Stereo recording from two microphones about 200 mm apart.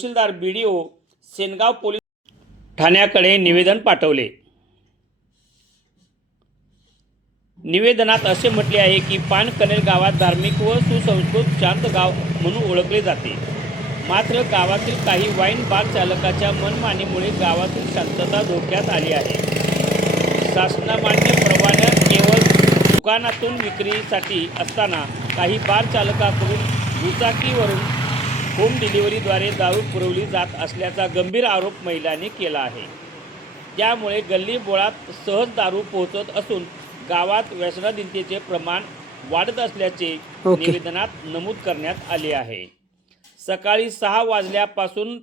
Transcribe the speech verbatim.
तहसीलदार BDO Sengaon police ठाण्याकडे निवेदन पाठवले। निवेदनात असे म्हटले आहे की पानकनेर गावात धार्मिक व सुसंस्कृत शांत गाव म्हणून ओळखले जाते, मात्र गावातील काही वाईन बार चालकाच्या मनमानीमुळे गावातील शांतता धोक्यात आली आहे। शासनामान्य परवाना केवळ दुकानातून विक्रीसाठी असताना काही बार चालकाकडून दुचाकीवरून होम डिलिव्हरीद्वारे दारू पुरवली जात असल्याचा गंभीर आरोप महिलांनी केला आहे। त्यामुळे गल्ली बोळात सहज दारू पोहोचत असून गावात व्यसनाधीनतेचे प्रमाण वाढत असल्याचे निवेदनात नमूद करण्यात आले आहे। सकाळी सहा वाजल्यापासून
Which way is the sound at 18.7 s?
35° right (ahead or behind).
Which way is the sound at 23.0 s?
35° right (ahead or behind).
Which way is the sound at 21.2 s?
35° right (ahead or behind).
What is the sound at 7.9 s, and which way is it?
Speech, 30° right (ahead or behind).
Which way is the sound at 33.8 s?
30° right (ahead or behind).